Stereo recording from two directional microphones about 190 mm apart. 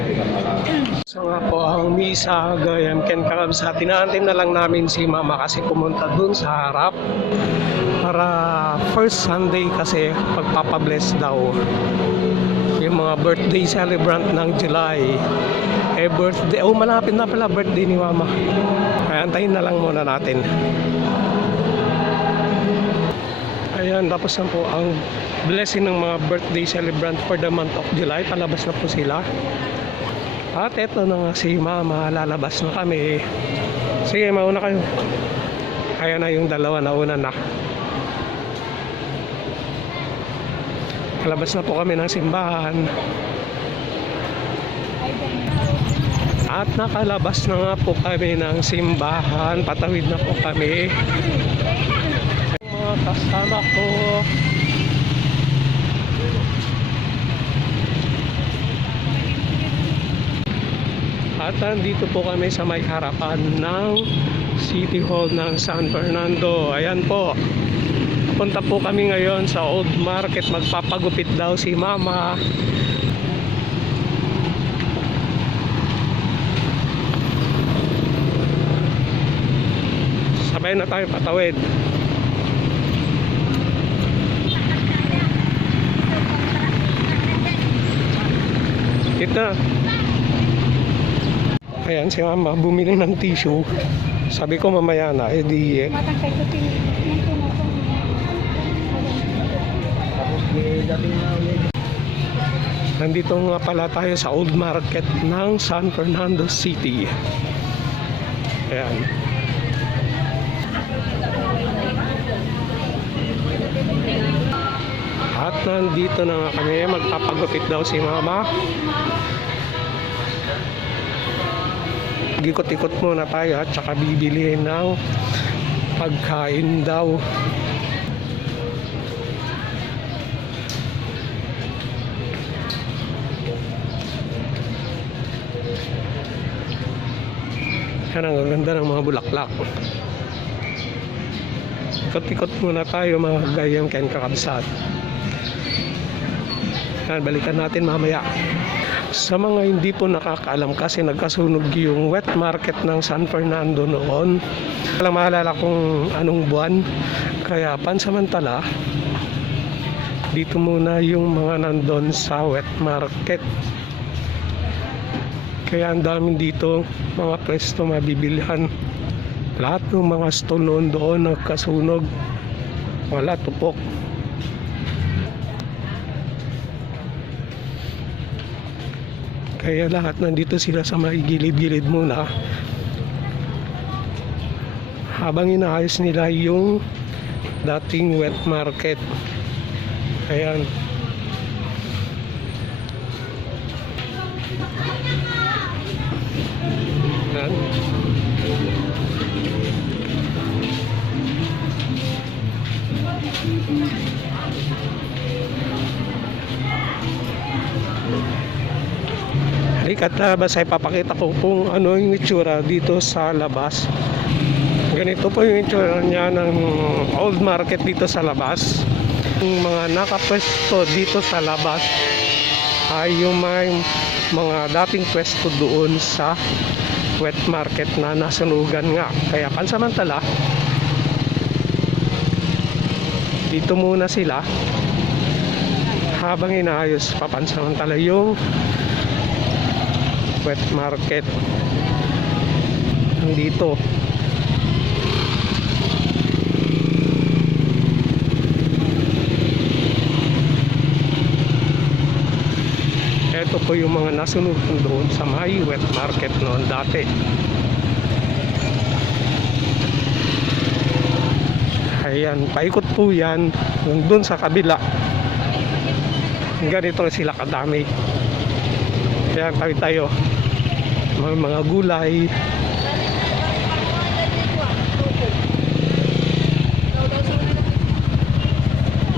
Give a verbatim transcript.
So nga po ang misa gayam ken karabsat, tinaantim na lang namin si mama kasi pumunta dun sa harap para first Sunday kasi pagpapabless daw yung mga birthday celebrant ng July. Eh birthday, oh malapit na pala birthday ni mama, kaya antayin na lang muna natin. Ayan, tapos na po ang blessing ng mga birthday celebrant for the month of July. Palabas na po sila. At eto na nga si mama, lalabas na kami. Sige, mauna kayo. Kaya na yung dalawa, nauna na. Lalabas na po kami ng simbahan. At nakalabas na nga po kami ng simbahan. Patawid na po kami. Mga kasama ko. At nandito po kami sa may harapan ng City Hall ng San Fernando. Ayan po. Punta po kami ngayon sa Old Market. Magpapagupit daw si mama. Sabay na tayo patawid. Kita. Ayan si mama, bumili ng tissue. Sabi ko mamaya na, eh di eh. Nandito nga pala tayo sa Old Market ng San Fernando City. Ayan. At nandito na nga kami, magpapagupit daw si mama. Ikot-ikot muna tayo at saka bibili ng pagkain daw. Yan ang ganda ng mga bulaklak. Ikot-ikot muna tayo mga gayam ken kakabsat. Yan, balikan natin mamaya. Sa mga hindi po nakakaalam kasi nagkasunog yung wet market ng San Fernando noon. Walang maalala kung anong buwan. Kaya pansamantala, dito muna yung mga nandun sa wet market. Kaya ang daming dito mga pwesto mabibilihan. Lahat ng mga stall noon doon nagkasunog. Wala, tupok. Kaya lahat nandito sila sa may gilid-gilid muna habang inaayos nila yung dating wet market. Ayan. Ayan. At uh, basta ipapakita ko kung ano yung itsura dito sa labas. Ganito po yung itsura niya ng Old Market dito sa labas. Yung mga nakapwesto dito sa labas ay yung may mga dating pwesto doon sa wet market na nasunugan nga. Kaya pansamantala dito muna sila habang inaayos pa pansamantala yung wet market dito. Ito po yung mga nasunog doon sa may wet market noon dati. Ayan, paikot po yan doon sa kabila. Ganito sila kadami. Kaya tayo tayo mga, mga gulay.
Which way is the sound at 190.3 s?
10° left (ahead or behind).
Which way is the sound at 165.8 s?
20° left (ahead or behind).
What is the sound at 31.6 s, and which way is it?
A man's voice, 15° left (ahead or behind).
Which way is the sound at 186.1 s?
15° left (ahead or behind).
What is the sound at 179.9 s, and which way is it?
Speech, 25° left (ahead or behind).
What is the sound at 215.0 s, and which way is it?
Speech, 15° left (ahead or behind).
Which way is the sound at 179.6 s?
5° left (ahead or behind).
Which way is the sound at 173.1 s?
5° right (ahead or behind).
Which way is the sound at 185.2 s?
20° left (ahead or behind).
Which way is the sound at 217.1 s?
10° left (ahead or behind).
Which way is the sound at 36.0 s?
15° left (ahead or behind).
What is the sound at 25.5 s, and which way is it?
Speech, 5° left (ahead or behind).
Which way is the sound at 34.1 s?
5° left (ahead or behind).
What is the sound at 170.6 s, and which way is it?
Speech, 15° left (ahead or behind).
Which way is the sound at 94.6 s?
35° left (ahead or behind).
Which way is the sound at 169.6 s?
30° left (ahead or behind).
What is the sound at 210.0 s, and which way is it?
Speech, 25° left (ahead or behind).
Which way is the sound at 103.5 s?
25° left (ahead or behind).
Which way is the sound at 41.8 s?
15° left (ahead or behind).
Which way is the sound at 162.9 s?
15° left (ahead or behind).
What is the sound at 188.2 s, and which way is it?
Speech, 20° left (ahead or behind).